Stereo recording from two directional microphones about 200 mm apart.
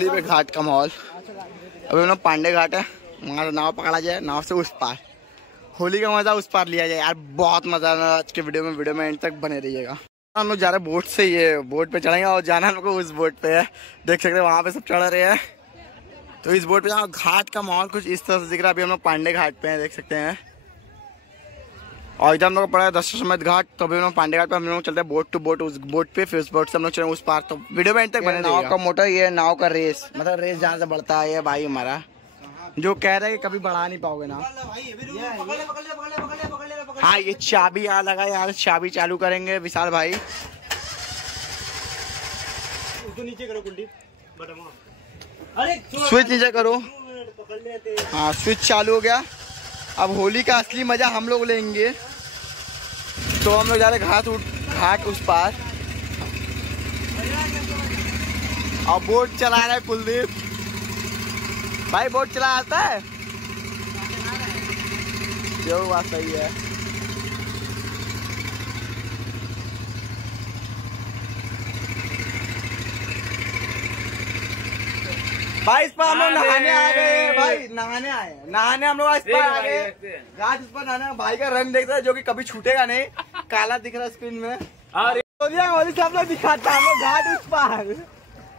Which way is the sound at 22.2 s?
5° right (ahead or behind).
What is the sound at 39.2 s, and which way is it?
Speech, 5° right (ahead or behind).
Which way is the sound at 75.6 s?
10° left (ahead or behind).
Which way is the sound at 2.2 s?
5° right (ahead or behind).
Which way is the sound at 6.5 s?
45° left (ahead or behind).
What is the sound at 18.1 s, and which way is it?
Speech, 30° left (ahead or behind).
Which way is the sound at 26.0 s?
50° left (ahead or behind).